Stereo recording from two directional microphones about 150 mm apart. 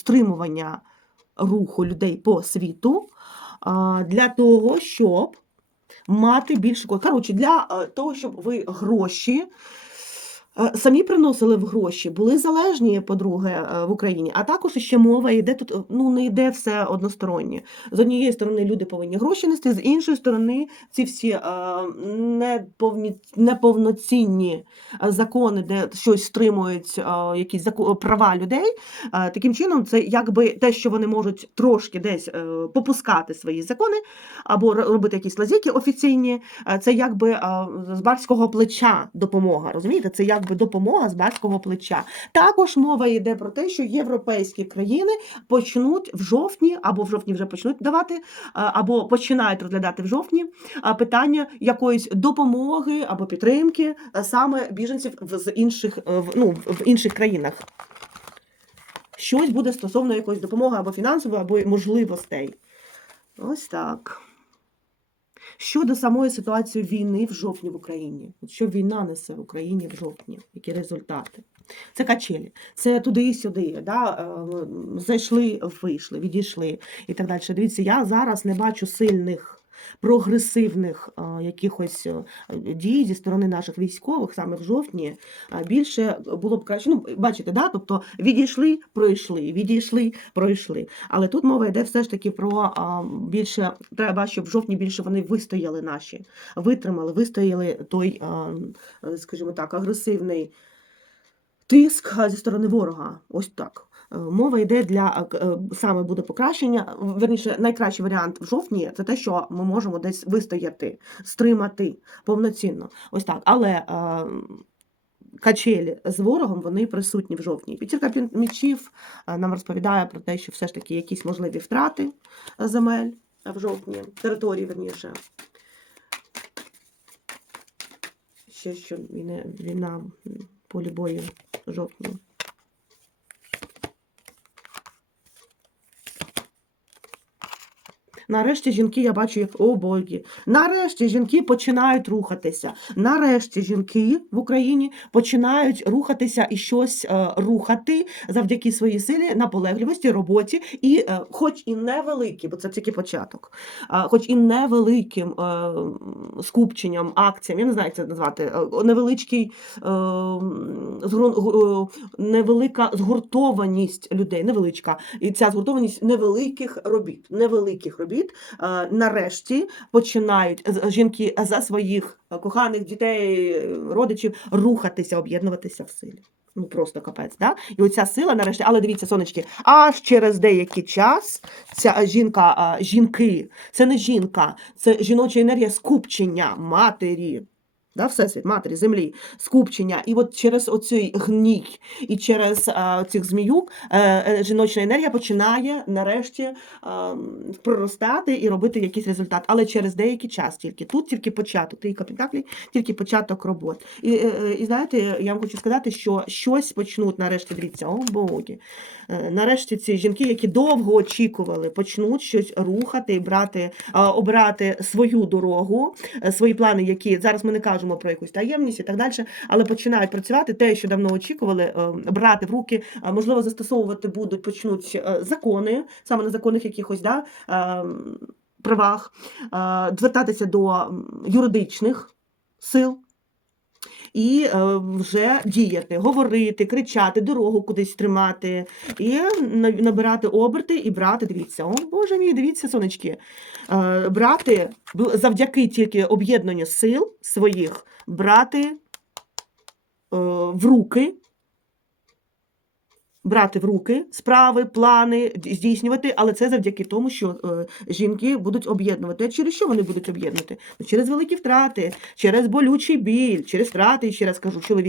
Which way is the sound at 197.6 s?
45° right (ahead or behind).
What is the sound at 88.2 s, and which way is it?
Speech, 15° right (ahead or behind).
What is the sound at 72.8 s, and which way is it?
Speech, 40° right (ahead or behind).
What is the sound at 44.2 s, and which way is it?
Speech, 35° right (ahead or behind).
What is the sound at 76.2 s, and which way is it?
Speech, 45° right (ahead or behind).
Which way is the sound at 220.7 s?
75° right (ahead or behind).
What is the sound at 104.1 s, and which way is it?
Speech, 45° right (ahead or behind).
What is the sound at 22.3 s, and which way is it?
Speech, 25° right (ahead or behind).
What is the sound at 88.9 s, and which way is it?
Speech, 40° right (ahead or behind).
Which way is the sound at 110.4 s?
25° right (ahead or behind).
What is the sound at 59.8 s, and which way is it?
Speech, 30° right (ahead or behind).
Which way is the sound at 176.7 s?
45° right (ahead or behind).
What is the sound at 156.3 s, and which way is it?
Speech, 50° right (ahead or behind).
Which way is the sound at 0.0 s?
25° right (ahead or behind).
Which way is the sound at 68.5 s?
50° right (ahead or behind).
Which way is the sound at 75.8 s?
20° right (ahead or behind).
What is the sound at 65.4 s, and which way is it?
A woman's voice, 20° right (ahead or behind).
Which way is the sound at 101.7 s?
35° right (ahead or behind).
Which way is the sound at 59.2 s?
50° right (ahead or behind).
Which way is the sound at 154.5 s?
40° right (ahead or behind).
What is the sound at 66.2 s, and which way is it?
Speech, 30° right (ahead or behind).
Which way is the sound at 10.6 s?
30° right (ahead or behind).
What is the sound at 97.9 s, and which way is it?
Speech, 60° right (ahead or behind).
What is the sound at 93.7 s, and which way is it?
Speech, 25° right (ahead or behind).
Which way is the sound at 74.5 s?
40° right (ahead or behind).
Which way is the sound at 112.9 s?
45° right (ahead or behind).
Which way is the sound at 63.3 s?
25° right (ahead or behind).